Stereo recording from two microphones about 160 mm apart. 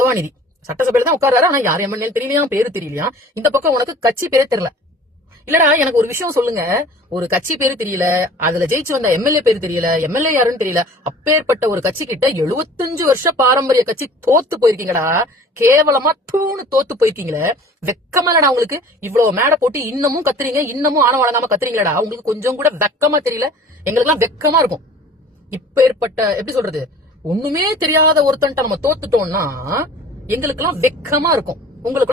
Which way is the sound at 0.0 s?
15° right (ahead or behind).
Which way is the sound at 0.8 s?
15° right (ahead or behind).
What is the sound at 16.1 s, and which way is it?
A woman's voice, 20° right (ahead or behind).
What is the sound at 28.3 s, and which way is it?
Speech, 20° right (ahead or behind).